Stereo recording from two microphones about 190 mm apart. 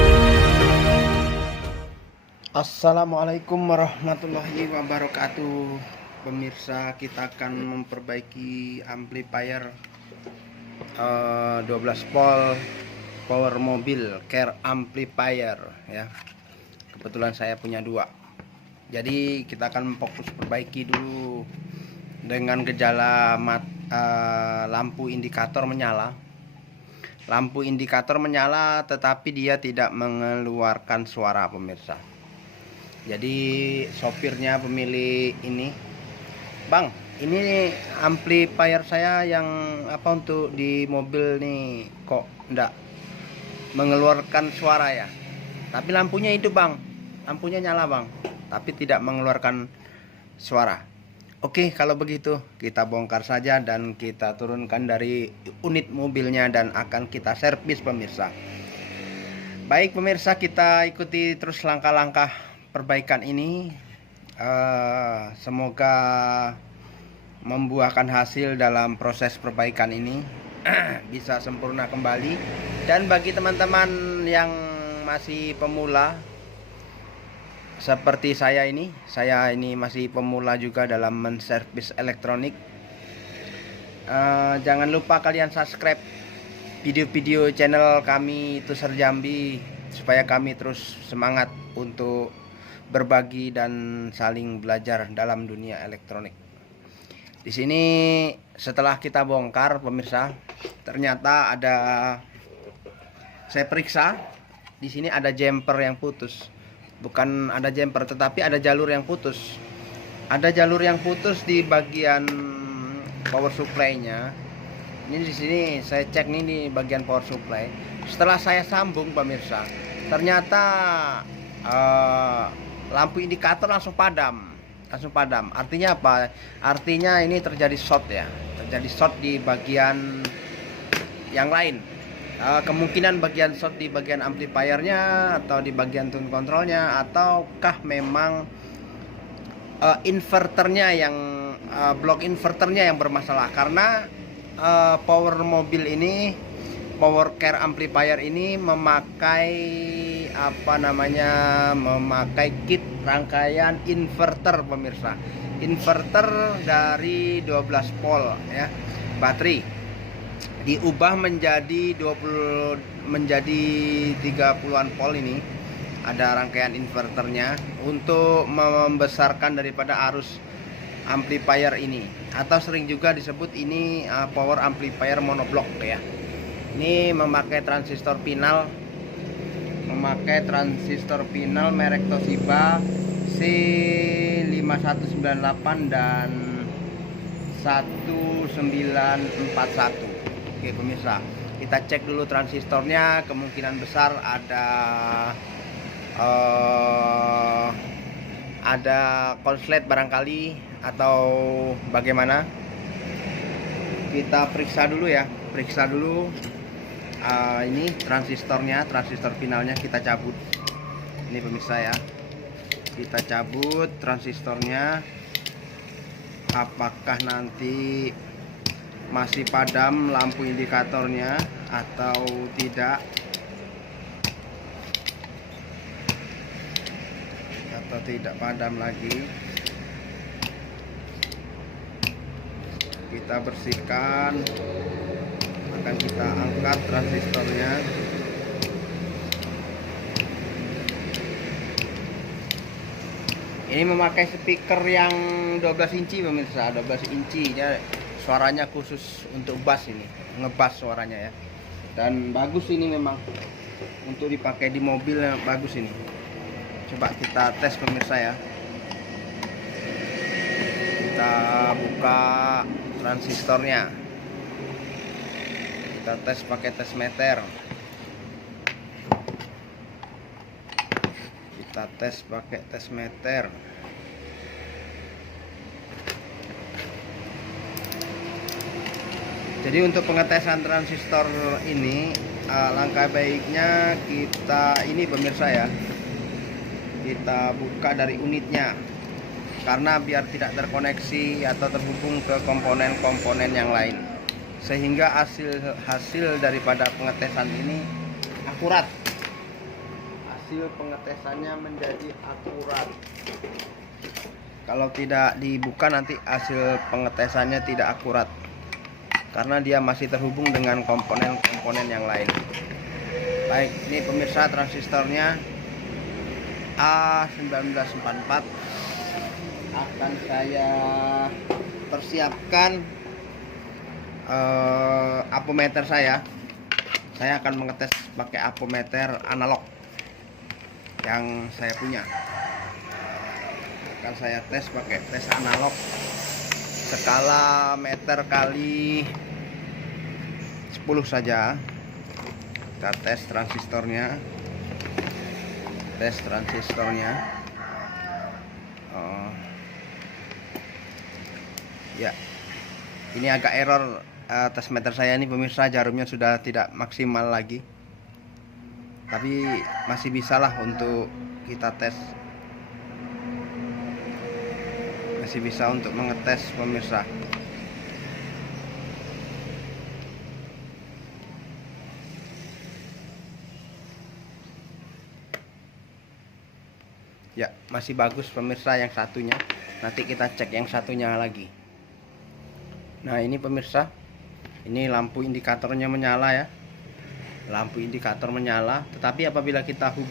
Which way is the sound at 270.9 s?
10° left (ahead or behind).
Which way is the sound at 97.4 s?
60° left (ahead or behind).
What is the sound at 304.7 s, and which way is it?
Speech, 55° left (ahead or behind).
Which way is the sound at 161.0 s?
55° left (ahead or behind).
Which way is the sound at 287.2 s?
50° left (ahead or behind).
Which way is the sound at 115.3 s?
60° left (ahead or behind).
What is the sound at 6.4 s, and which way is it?
Speech, 50° left (ahead or behind).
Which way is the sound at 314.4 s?
55° left (ahead or behind).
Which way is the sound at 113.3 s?
60° left (ahead or behind).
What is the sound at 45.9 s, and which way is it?
Speech, 60° left (ahead or behind).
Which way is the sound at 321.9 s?
50° left (ahead or behind).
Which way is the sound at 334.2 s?
55° left (ahead or behind).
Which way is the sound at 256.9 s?
60° left (ahead or behind).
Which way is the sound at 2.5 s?
35° left (ahead or behind).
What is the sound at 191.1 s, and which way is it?
Speech, 60° left (ahead or behind).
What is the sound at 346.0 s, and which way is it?
A man's voice, 55° left (ahead or behind).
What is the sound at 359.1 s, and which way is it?
A man's voice, 60° left (ahead or behind).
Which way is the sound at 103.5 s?
55° left (ahead or behind).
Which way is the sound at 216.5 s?
60° left (ahead or behind).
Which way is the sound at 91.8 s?
55° left (ahead or behind).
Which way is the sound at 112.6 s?
55° left (ahead or behind).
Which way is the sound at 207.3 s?
55° left (ahead or behind).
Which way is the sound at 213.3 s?
55° left (ahead or behind).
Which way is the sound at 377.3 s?
55° left (ahead or behind).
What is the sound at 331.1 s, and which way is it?
Mantra, 55° left (ahead or behind).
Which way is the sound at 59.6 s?
55° left (ahead or behind).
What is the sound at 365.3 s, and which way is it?
A man's voice, 55° left (ahead or behind).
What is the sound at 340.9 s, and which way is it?
Mantra, 55° left (ahead or behind).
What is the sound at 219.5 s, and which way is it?
Speech, 60° left (ahead or behind).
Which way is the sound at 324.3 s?
55° left (ahead or behind).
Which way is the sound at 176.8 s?
55° left (ahead or behind).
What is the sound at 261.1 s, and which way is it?
Speech, 60° left (ahead or behind).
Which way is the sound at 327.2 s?
55° left (ahead or behind).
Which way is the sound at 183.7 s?
60° left (ahead or behind).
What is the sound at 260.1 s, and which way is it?
Vehicle, 65° right (ahead or behind).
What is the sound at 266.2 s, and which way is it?
Speech, 60° left (ahead or behind).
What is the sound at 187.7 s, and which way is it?
Speech, 60° left (ahead or behind).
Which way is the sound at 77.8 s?
60° left (ahead or behind).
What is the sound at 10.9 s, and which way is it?
Speech, 55° left (ahead or behind).